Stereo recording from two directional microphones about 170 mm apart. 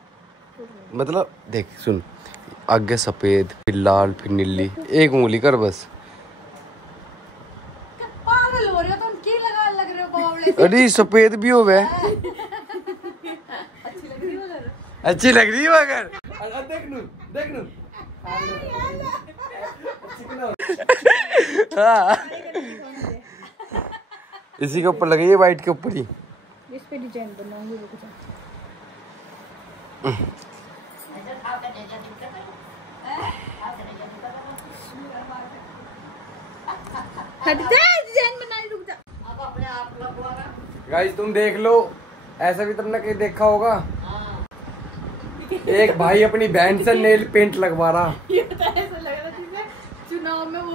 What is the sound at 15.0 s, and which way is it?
Speech, 5° right (ahead or behind).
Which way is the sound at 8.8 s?
45° left (ahead or behind).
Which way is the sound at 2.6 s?
5° right (ahead or behind).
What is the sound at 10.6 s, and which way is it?
Speech, 5° right (ahead or behind).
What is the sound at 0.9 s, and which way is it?
Speech, 10° right (ahead or behind).